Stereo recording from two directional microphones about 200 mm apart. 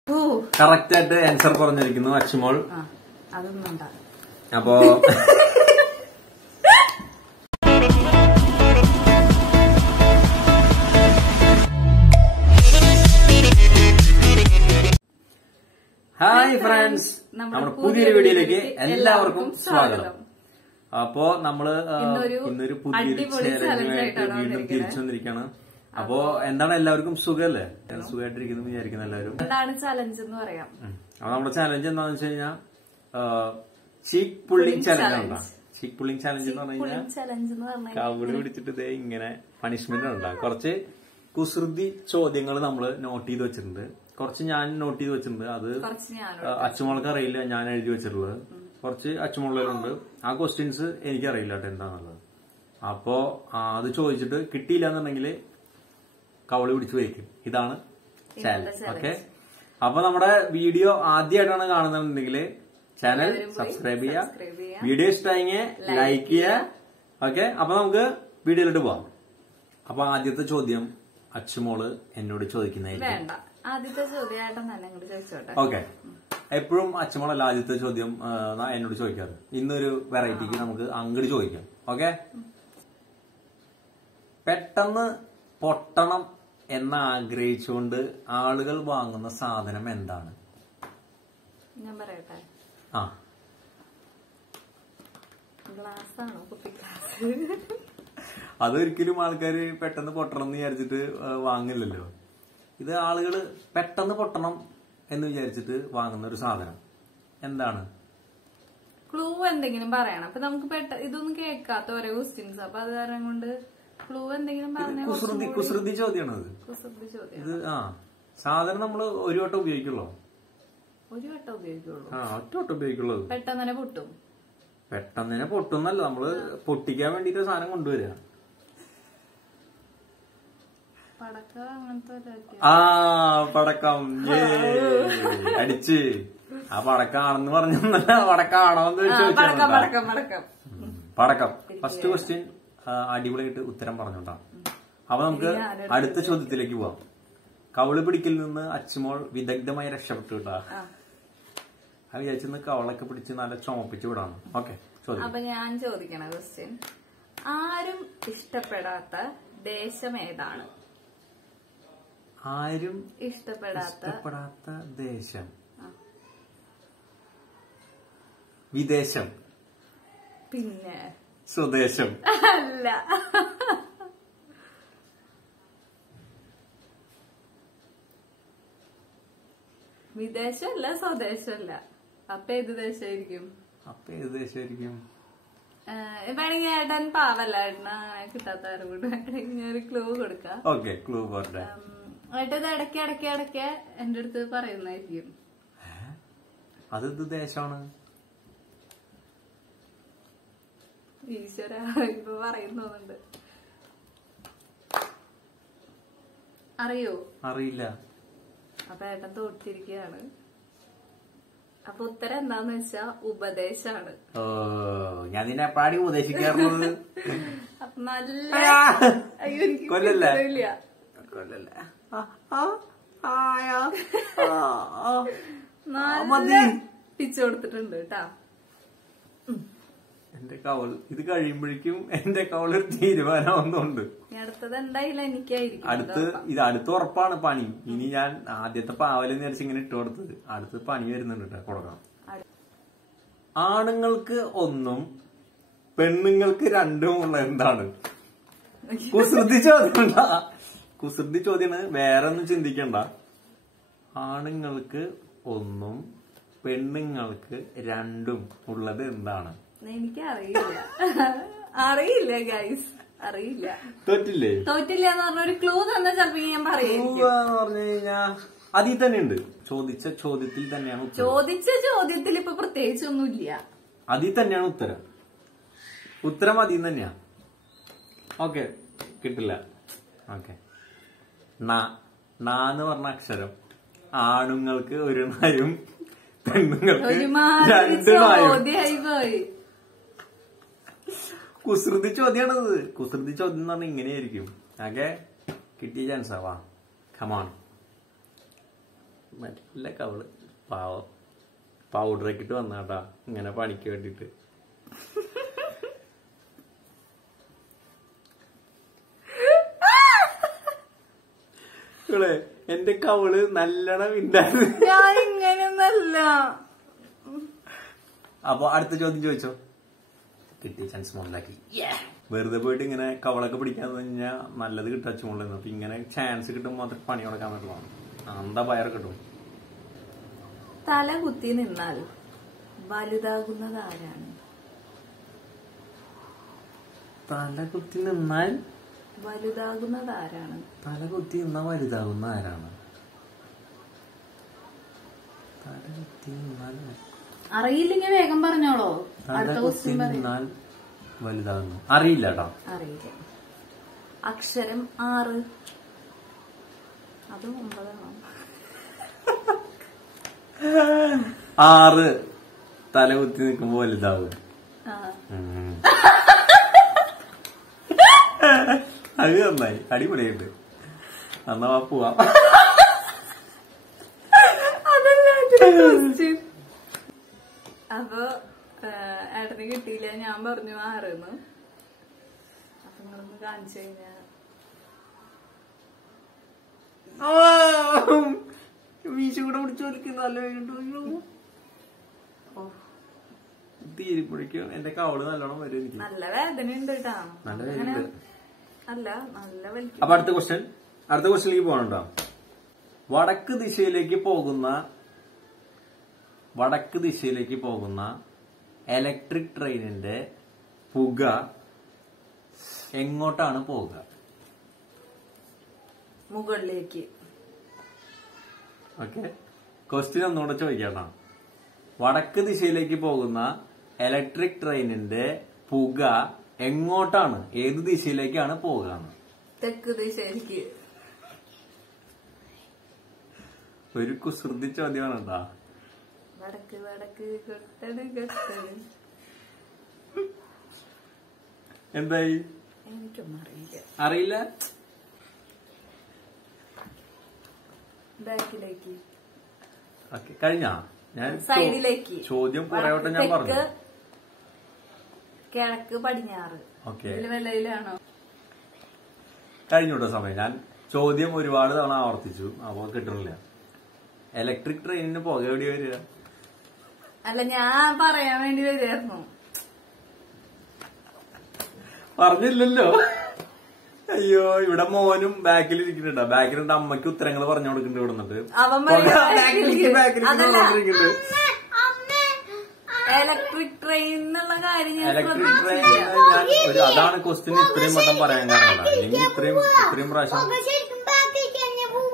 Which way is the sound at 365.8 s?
5° right (ahead or behind).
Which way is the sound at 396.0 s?
10° right (ahead or behind).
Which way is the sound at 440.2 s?
10° left (ahead or behind).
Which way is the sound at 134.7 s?
10° right (ahead or behind).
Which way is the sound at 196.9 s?
15° left (ahead or behind).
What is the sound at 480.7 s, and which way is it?
Child singing, 15° left (ahead or behind).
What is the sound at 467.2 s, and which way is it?
A woman's voice, 10° right (ahead or behind).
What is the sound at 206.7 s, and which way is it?
A woman's voice, 5° right (ahead or behind).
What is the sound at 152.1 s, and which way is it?
Speech, 15° left (ahead or behind).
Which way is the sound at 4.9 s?
15° left (ahead or behind).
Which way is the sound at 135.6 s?
10° left (ahead or behind).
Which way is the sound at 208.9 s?
10° right (ahead or behind).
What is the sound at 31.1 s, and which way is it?
Speech, 10° left (ahead or behind).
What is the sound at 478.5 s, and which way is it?
A woman's voice, 10° right (ahead or behind).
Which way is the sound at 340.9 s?
15° left (ahead or behind).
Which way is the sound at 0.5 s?
10° left (ahead or behind).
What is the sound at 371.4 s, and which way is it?
Speech, 10° left (ahead or behind).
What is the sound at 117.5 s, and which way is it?
Speech, 15° left (ahead or behind).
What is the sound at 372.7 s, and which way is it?
Laughter, 5° right (ahead or behind).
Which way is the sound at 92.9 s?
10° left (ahead or behind).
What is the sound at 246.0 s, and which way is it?
A man's voice, 15° left (ahead or behind).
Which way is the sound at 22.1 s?
10° right (ahead or behind).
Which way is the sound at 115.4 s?
10° left (ahead or behind).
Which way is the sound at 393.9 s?
10° left (ahead or behind).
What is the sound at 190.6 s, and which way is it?
Speech, 10° left (ahead or behind).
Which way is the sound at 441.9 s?
10° left (ahead or behind).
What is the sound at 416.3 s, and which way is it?
Speech, 10° right (ahead or behind).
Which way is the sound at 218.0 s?
10° right (ahead or behind).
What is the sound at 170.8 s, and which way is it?
A woman's voice, 10° right (ahead or behind).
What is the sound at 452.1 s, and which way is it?
Speech, 10° left (ahead or behind).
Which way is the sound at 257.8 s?
10° left (ahead or behind).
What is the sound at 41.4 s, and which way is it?
Speech, 15° left (ahead or behind).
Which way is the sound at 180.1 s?
10° right (ahead or behind).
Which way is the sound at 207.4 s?
10° left (ahead or behind).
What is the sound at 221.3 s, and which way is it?
A man's voice, 10° left (ahead or behind).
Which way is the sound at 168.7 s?
10° left (ahead or behind).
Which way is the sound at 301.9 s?
5° left (ahead or behind).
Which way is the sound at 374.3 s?
10° right (ahead or behind).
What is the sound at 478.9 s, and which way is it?
A man's voice, 10° left (ahead or behind).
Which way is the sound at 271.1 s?
10° right (ahead or behind).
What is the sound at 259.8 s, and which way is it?
A woman's voice, 10° right (ahead or behind).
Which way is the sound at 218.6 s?
10° left (ahead or behind).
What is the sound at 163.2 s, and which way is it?
A woman's voice, 10° right (ahead or behind).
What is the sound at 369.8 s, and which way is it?
Speech, 15° left (ahead or behind).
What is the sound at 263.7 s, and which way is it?
Speech, 10° left (ahead or behind).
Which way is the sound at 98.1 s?
15° left (ahead or behind).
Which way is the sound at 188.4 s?
10° right (ahead or behind).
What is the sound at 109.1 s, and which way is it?
A woman's voice, 10° right (ahead or behind).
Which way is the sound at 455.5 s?
10° right (ahead or behind).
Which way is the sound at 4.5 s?
15° left (ahead or behind).